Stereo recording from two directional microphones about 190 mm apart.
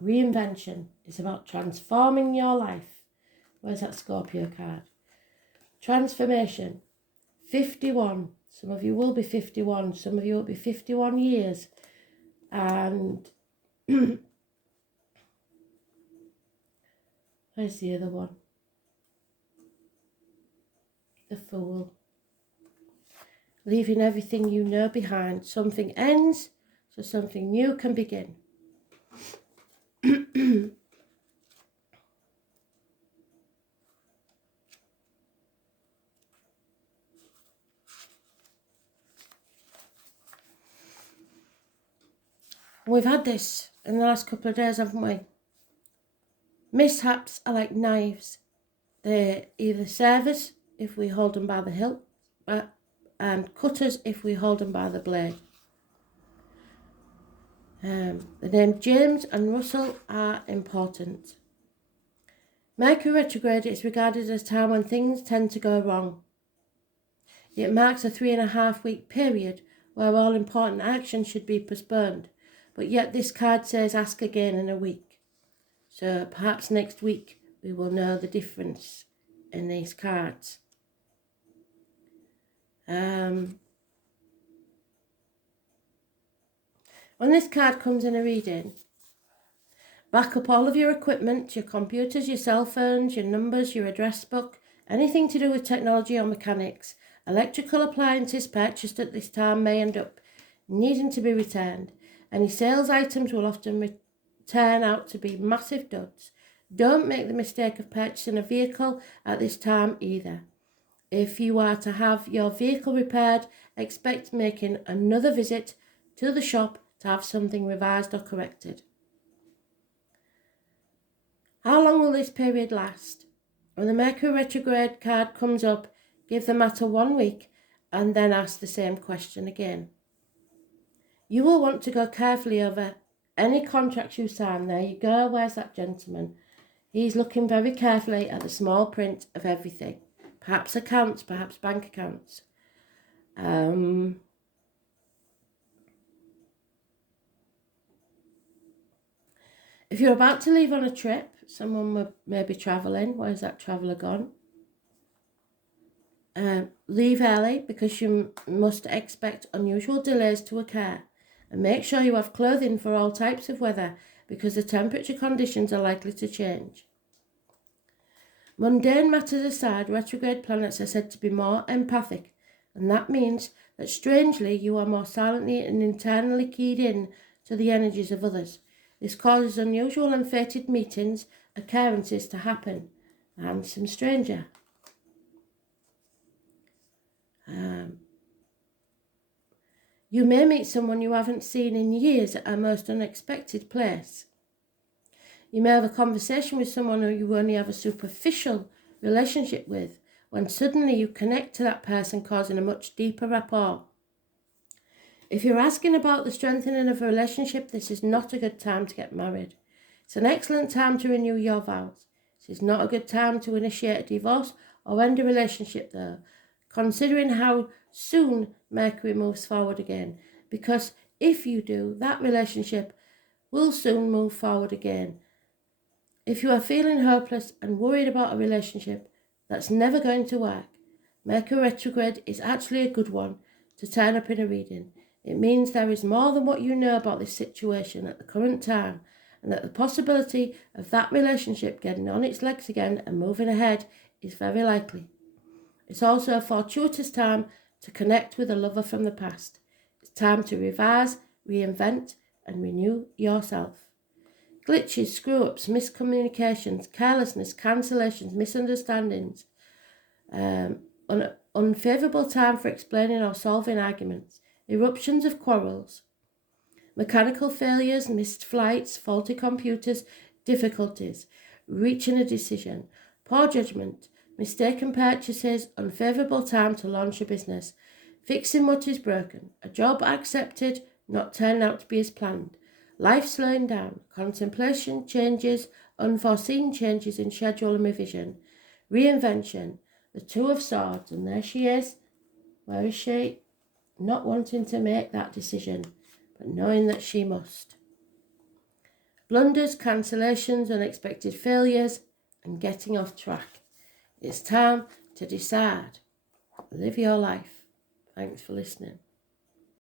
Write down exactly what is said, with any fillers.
Reinvention is about transforming your life. Where's that Scorpio card? Transformation. fifty-one. Some of you will be fifty-one. Some of you will be fifty-one years. And where's the other one? The Fool. Leaving everything you know behind. Something ends, so something new can begin. We've had this in the last couple of days, haven't we? Mishaps are like knives. They either serve us if we hold them by the hilt, uh, and cut us if we hold them by the blade. Um, the names James and Russell are important. Mercury retrograde is regarded as a time when things tend to go wrong. It marks a three and a half week period where all important action should be postponed. But yet this card says ask again in a week. So perhaps next week we will know the difference in these cards. Um, when this card comes in a reading, back up all of your equipment, your computers, your cell phones, your numbers, your address book, anything to do with technology or mechanics. Electrical appliances purchased at this time may end up needing to be returned. Any sales items will often turn out to be massive duds. Don't make the mistake of purchasing a vehicle at this time either. If you are to have your vehicle repaired, expect making another visit to the shop to have something revised or corrected. How long will this period last? When the Mercury retrograde card comes up, give the matter one week and then ask the same question again. You will want to go carefully over any contracts you sign. There you go. Where's that gentleman? He's looking very carefully at the small print of everything. Perhaps accounts, perhaps bank accounts. Um, if you're about to leave on a trip, someone may be travelling. Where's that traveller gone? Uh, leave early because you must expect unusual delays to occur. And make sure you have clothing for all types of weather because the temperature conditions are likely to change. Mundane matters aside, retrograde planets are said to be more empathic, and that means that strangely you are more silently and internally keyed in to the energies of others. This causes unusual and fated meetings, occurrences to happen. A handsome stranger. Um, you may meet someone you haven't seen in years at a most unexpected place. You may have a conversation with someone who you only have a superficial relationship with, when suddenly you connect to that person, causing a much deeper rapport. If you're asking about the strengthening of a relationship, this is not a good time to get married. It's an excellent time to renew your vows. This is not a good time to initiate a divorce or end a relationship though, considering how soon Mercury moves forward again. Because if you do, that relationship will soon move forward again. If you are feeling hopeless and worried about a relationship that's never going to work, Mercury retrograde is actually a good one to turn up in a reading. It means there is more than what you know about this situation at the current time, and that the possibility of that relationship getting on its legs again and moving ahead is very likely. It's also a fortuitous time to connect with a lover from the past. It's time to revise, reinvent, and renew yourself. Glitches, screw-ups, miscommunications, carelessness, cancellations, misunderstandings, um, un- unfavourable time for explaining or solving arguments, eruptions of quarrels, mechanical failures, missed flights, faulty computers, difficulties, reaching a decision, poor judgment, mistaken purchases, unfavourable time to launch a business, fixing what is broken, a job accepted, not turned out to be as planned, life slowing down, contemplation, changes, unforeseen changes in schedule and revision, reinvention, the Two of Swords, and there she is. Where is she? Not wanting to make that decision, but knowing that she must. Blunders, cancellations, unexpected failures, and getting off track. It's time to decide. Live your life. Thanks for listening.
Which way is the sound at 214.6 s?
45° right (ahead or behind).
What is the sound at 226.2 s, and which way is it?
Speech, 50° right (ahead or behind).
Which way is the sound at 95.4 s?
45° right (ahead or behind).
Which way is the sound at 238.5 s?
50° right (ahead or behind).